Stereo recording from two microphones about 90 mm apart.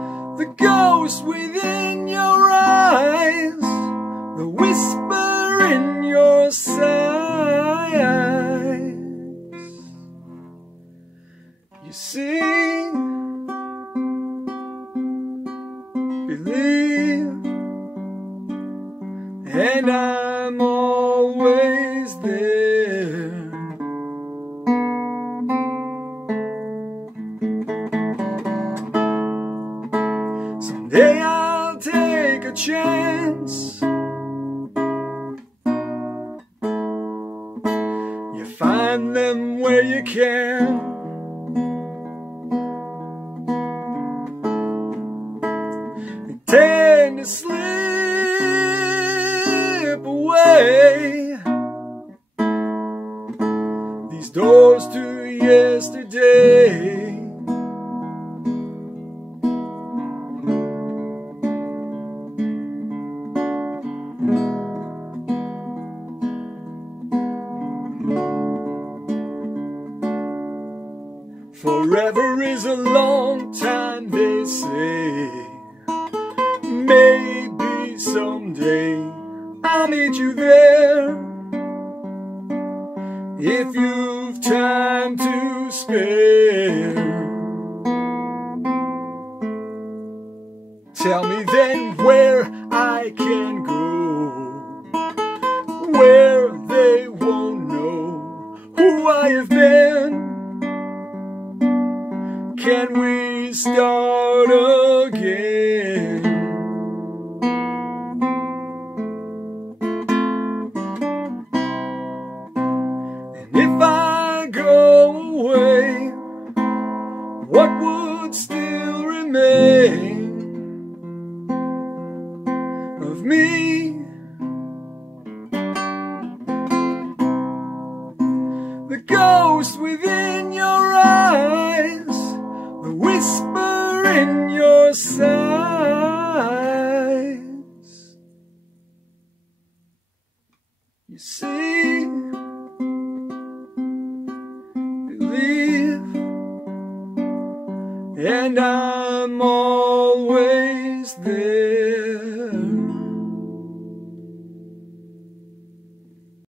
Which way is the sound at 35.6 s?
5° right (ahead or behind).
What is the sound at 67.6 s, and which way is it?
Music, 5° right (ahead or behind).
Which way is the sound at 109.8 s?
Centre (ahead or behind).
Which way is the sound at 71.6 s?
5° right (ahead or behind).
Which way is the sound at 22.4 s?
15° right (ahead or behind).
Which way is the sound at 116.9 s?
15° right (ahead or behind).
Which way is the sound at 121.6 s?
15° right (ahead or behind).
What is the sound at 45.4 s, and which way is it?
Guitar, 5° right (ahead or behind).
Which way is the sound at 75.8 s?
5° right (ahead or behind).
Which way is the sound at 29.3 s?
15° right (ahead or behind).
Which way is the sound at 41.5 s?
Centre (ahead or behind).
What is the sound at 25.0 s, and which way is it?
Guitar, 10° right (ahead or behind).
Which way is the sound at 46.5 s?
15° right (ahead or behind).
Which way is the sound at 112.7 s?
20° right (ahead or behind).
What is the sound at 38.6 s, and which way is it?
Male singing, 15° right (ahead or behind).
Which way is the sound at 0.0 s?
10° right (ahead or behind).